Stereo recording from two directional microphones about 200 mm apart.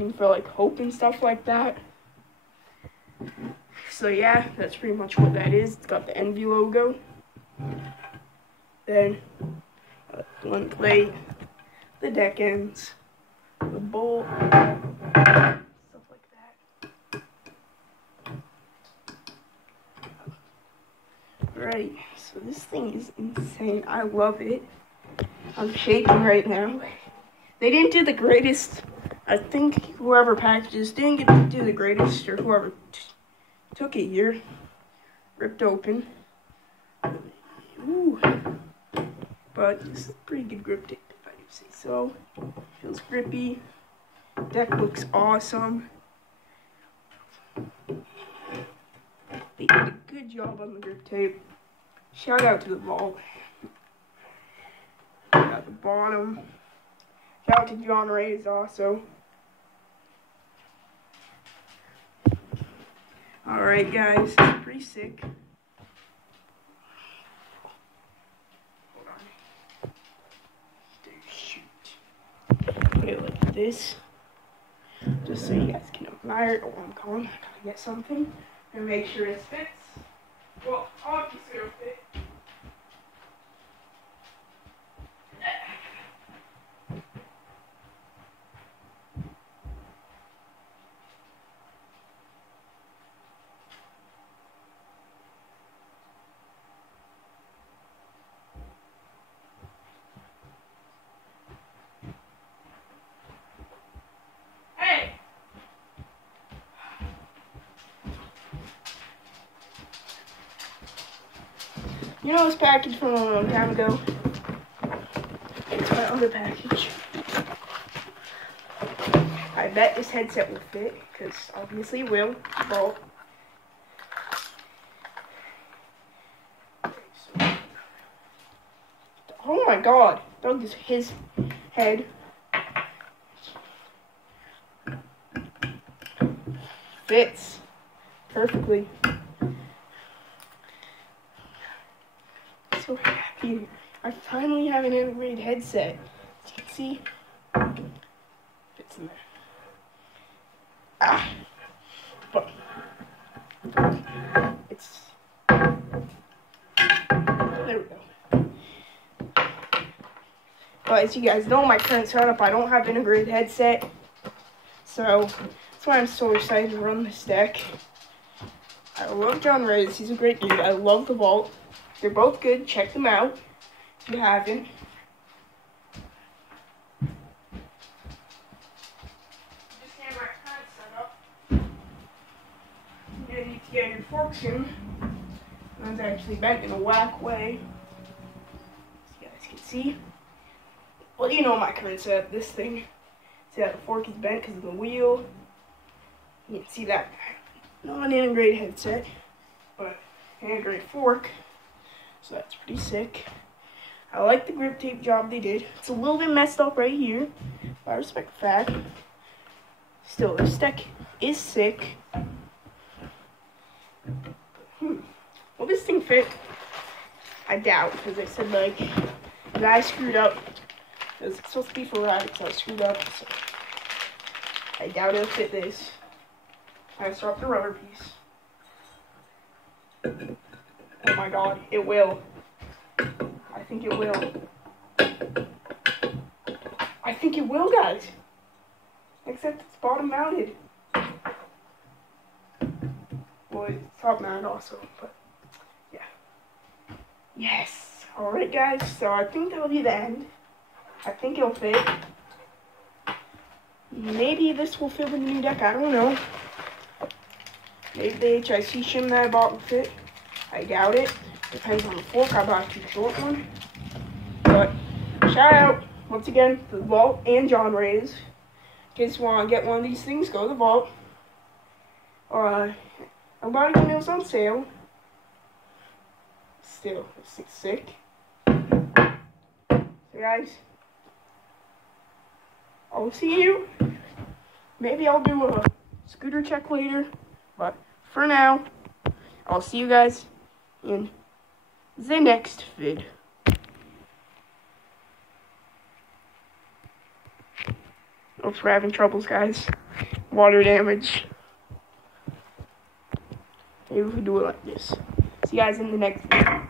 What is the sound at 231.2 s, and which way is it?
Speech, 10° left (ahead or behind).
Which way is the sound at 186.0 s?
30° left (ahead or behind).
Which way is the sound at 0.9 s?
50° left (ahead or behind).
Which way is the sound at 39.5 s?
55° left (ahead or behind).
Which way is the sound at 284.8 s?
20° left (ahead or behind).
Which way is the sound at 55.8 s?
65° left (ahead or behind).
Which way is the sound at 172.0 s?
15° left (ahead or behind).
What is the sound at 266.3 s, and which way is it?
A woman's voice, 25° left (ahead or behind).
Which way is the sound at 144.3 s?
30° left (ahead or behind).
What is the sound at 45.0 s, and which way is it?
Speech, 65° left (ahead or behind).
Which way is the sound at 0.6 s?
35° left (ahead or behind).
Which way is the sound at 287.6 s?
5° left (ahead or behind).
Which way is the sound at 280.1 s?
15° left (ahead or behind).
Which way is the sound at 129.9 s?
25° left (ahead or behind).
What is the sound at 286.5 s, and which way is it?
Speech, 15° left (ahead or behind).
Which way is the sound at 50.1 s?
40° left (ahead or behind).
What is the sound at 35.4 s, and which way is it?
Speech, 55° left (ahead or behind).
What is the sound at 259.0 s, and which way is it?
Speech, 35° left (ahead or behind).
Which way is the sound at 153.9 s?
15° left (ahead or behind).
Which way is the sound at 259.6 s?
10° left (ahead or behind).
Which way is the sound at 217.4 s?
15° left (ahead or behind).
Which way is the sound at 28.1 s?
40° left (ahead or behind).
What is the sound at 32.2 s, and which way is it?
Speech, 50° left (ahead or behind).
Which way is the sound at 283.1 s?
10° left (ahead or behind).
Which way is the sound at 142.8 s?
20° left (ahead or behind).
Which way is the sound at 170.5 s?
25° left (ahead or behind).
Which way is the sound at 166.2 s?
20° left (ahead or behind).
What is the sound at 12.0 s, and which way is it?
Speech, 25° left (ahead or behind).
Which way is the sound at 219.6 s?
15° left (ahead or behind).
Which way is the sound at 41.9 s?
35° left (ahead or behind).